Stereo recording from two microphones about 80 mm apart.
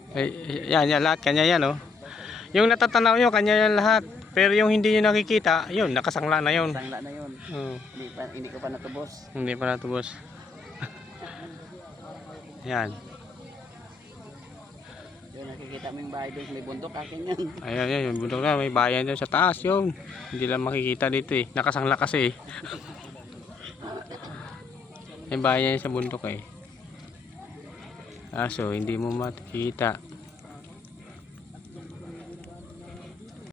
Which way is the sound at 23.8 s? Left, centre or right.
Right.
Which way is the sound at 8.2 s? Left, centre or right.
Right.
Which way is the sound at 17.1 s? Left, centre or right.
Right.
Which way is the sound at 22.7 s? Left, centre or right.
Centre.